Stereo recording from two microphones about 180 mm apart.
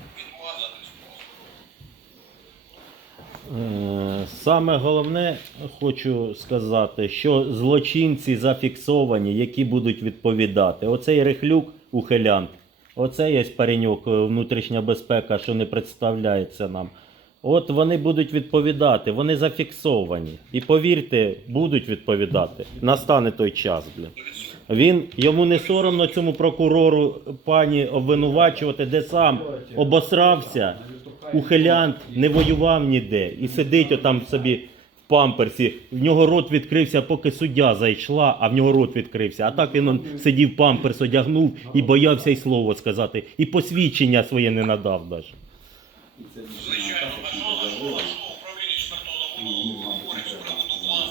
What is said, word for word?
Саме головне, хочу сказати, що злочинці зафіксовані, які будуть відповідати. Оцей Рихлюк, ухилянт, оцей є пареньок, внутрішня безпека, що не представляється нам. От вони будуть відповідати, вони зафіксовані. І повірте, будуть відповідати. Настане той час, бля. Він, йому не соромно цьому прокурору пані обвинувачувати, де сам обосрався, ухилянт, не воював ніде. І сидить отам собі в памперсі. В нього рот відкрився, поки суддя зайшла, а в нього рот відкрився. А так він он сидів, памперс одягнув і боявся й слово сказати. І посвідчення своє не надав навіть. Звичайно, а що, а що управління четвертого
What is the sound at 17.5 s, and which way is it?
A man's voice, 30° right (ahead or behind).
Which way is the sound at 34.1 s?
35° right (ahead or behind).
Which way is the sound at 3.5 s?
35° right (ahead or behind).